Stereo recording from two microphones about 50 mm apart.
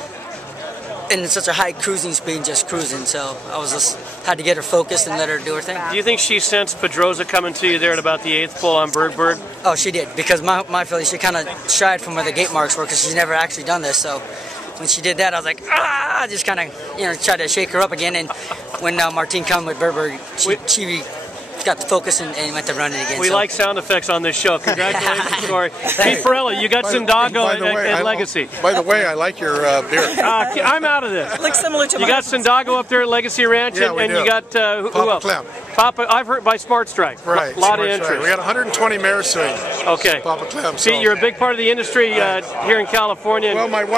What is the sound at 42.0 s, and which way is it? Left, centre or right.
Speech, centre.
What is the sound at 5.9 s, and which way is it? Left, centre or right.
A man's voice, centre.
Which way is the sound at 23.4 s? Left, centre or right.
Left.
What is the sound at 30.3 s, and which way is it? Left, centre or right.
Speech, centre.